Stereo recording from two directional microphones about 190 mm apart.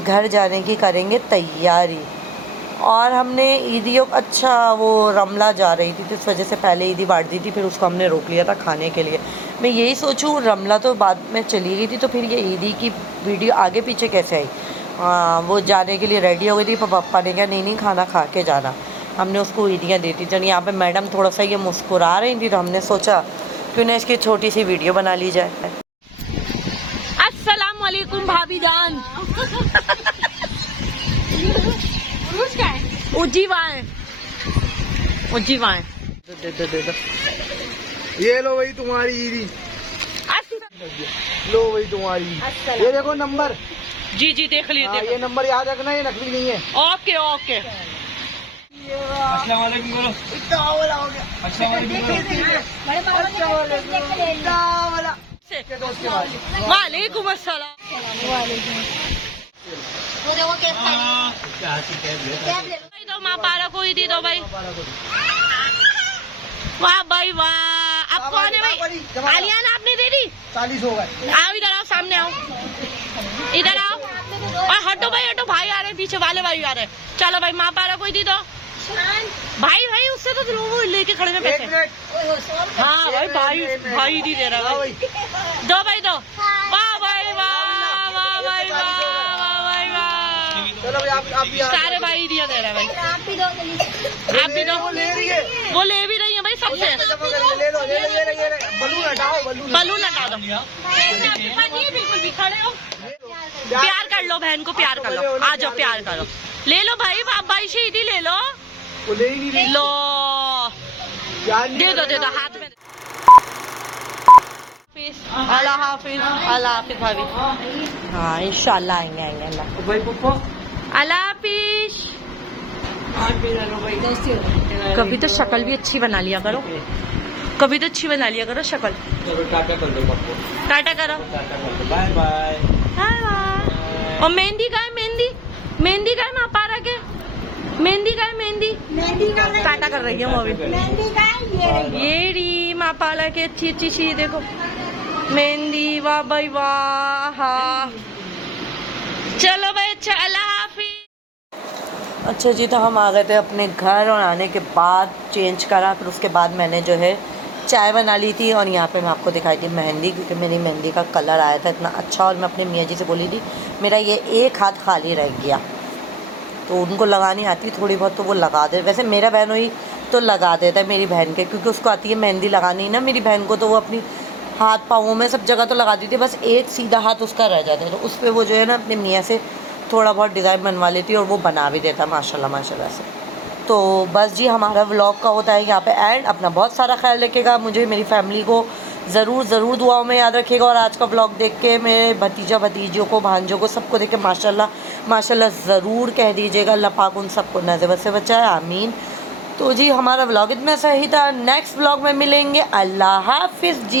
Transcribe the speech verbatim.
घर जाने की करेंगे तैयारी। और हमने ईदियों अच्छा वो रमला जा रही थी तो इस वजह से पहले ईदी बांट दी थी, फिर उसको हमने रोक लिया था खाने के लिए। मैं यही सोचूं रमला तो बाद में चली गई थी तो फिर ये ईदी की वीडियो आगे पीछे कैसे आई। आ, वो जाने के लिए रेडी हो गई थी, पापा ने कहा नहीं नहीं खाना खा के जाना। हमने उसको ईदियाँ दी थी। तो यहाँ पे मैडम थोड़ा सा ये मुस्कुरा रही थी तो हमने सोचा क्यों ना इसकी छोटी सी वीडियो बना ली जाए। अस्सलाम वालेकुम भाभी जान। उजीवाएं उजीवाएं दे दे दे दे ये लो भाई तुम्हारी ईदी, लो भाई तुम्हारी। ये देखो नंबर। जी जी देख लीजिए। ये नंबर याद रखना, ये नकली नहीं है। Okay okay. अस्सलाम वालेकुम बोलो। इतना वाला हो गया। अस्सलाम वालेकुम। वालेकुम अस्सलाम। वो देखो कैब तो माँ पारा को ही दी दो भाई। वाह भाई वाह। अब कौन है भाई? आलियाना आपने दे दी। चालीस हो गए। आओ इधर आओ, सामने आओ, इधर आओ। और हटो भाई हटो, भाई आ रहे पीछे वाले भाई आ रहे। चलो भाई माँ पारा को ही दी दो। भाई भाई उससे तो लोग लेके खड़े हैं पैसे। हाँ भाई भाई भाई दी दे रहा भाई। दो भाई दो। वाह भाई वाह वाह भाई वाह वाह भाई वाह। चलो भाई आप आप भी सारे भाई दिया दे रहा है भाई। आप भी दो आप भी दो। वो ले रही है, वो ले भी रही है भाई सबसे। ले लो ले लो ले लो। बलून हटाओ, बलून बलून हटा दो। बिल्कुल भी खड़े हो। प्यार कर लो बहन को, प्यार कर लो। आ जाओ प्यार करो। ले लो भाई आप भाई शहीदी ले लो। वो ले ही नहीं लो। दे दो दे दो हाथ में। अल्लाह हाफिज अल्लाह हाफिज भाभी। हाँ इंशाल्लाह आएंगे आएंगे। अल्लाह भाई पप्पा अल्लाह हाफिज। कभी तो शक्ल भी अच्छी बना लिया करो, कभी तो अच्छी बना लिया करो शक्ल। टाटा कर दो पप्पा। टाटा करो। Bye bye bye bye. और मेहंदी का है, मेहंदी मेहंदी का है माँ पारा के। मेहंदी का है, मेहंदी मेहंदी का टाटा कर रही है अभी। मेहंदी का ये ये री माँ पारा के अच्छी अच्छी सी देखो मेहंदी। वाह भाई वाह। हाँ चलो भाई अच्छा अल्लाह हाफिज। अच्छा जी तो हम आ गए थे अपने घर और आने के बाद चेंज करा, फिर उसके बाद मैंने जो है चाय बना ली थी। और यहाँ पे मैं आपको दिखाई थी मेहंदी, क्योंकि मेरी मेहंदी का कलर आया था इतना अच्छा। और मैं अपने मियाँ जी से बोली थी मेरा ये एक हाथ खाली रह गया, तो उनको लगानी आती थोड़ी बहुत तो वो लगा दे। वैसे मेरा बहन हुई तो लगा देता है मेरी बहन के, क्योंकि उसको आती है मेहंदी लगानी ना मेरी बहन को, तो वो अपनी हाथ पाँवों में सब जगह तो लगा दी थी, बस एक सीधा हाथ उसका रह जाता है। तो उस पर वो जो है ना अपने मियाँ से थोड़ा बहुत डिज़ाइन बनवा लेती और वो बना भी देता माशाल्लाह माशाल्लाह से। तो बस जी हमारा व्लॉग का होता है यहाँ पे एंड। अपना बहुत सारा ख्याल रखिएगा, मुझे मेरी फैमिली को ज़रूर ज़रूर दुआओं में याद रखिएगा। और आज का व्लॉग देख के मेरे भतीजा भतीजियों को भांजों को सबको देख के माशाल्लाह माशाल्लाह ज़रूर कह दीजिएगा। अल्लाह पाक उन सबको नज़र से बचाए, आमीन। तो जी हमारा व्लॉग इतना सही था। नेक्स्ट व्लॉग में मिलेंगे। अल्लाह हाफिज़ जी।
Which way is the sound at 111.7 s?
15° left (ahead or behind).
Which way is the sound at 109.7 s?
10° left (ahead or behind).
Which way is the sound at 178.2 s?
15° right (ahead or behind).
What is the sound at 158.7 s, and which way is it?
Speech, 15° right (ahead or behind).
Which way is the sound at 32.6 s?
5° right (ahead or behind).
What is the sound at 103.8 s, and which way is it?
Speech, 5° left (ahead or behind).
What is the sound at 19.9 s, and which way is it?
Speech, 10° right (ahead or behind).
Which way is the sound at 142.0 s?
10° right (ahead or behind).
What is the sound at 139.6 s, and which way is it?
Speech, 15° right (ahead or behind).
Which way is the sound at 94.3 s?
5° right (ahead or behind).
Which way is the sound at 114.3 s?
Centre (ahead or behind).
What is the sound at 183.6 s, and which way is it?
Speech, 15° right (ahead or behind).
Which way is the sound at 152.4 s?
30° right (ahead or behind).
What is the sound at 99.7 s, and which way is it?
Speech, centre (ahead or behind).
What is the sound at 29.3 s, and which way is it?
Speech, 15° right (ahead or behind).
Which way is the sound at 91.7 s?
5° right (ahead or behind).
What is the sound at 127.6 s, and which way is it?
A woman's voice, centre (ahead or behind).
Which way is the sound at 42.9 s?
10° left (ahead or behind).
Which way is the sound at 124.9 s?
15° right (ahead or behind).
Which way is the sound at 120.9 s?
5° right (ahead or behind).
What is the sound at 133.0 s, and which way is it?
A woman's voice, 10° left (ahead or behind).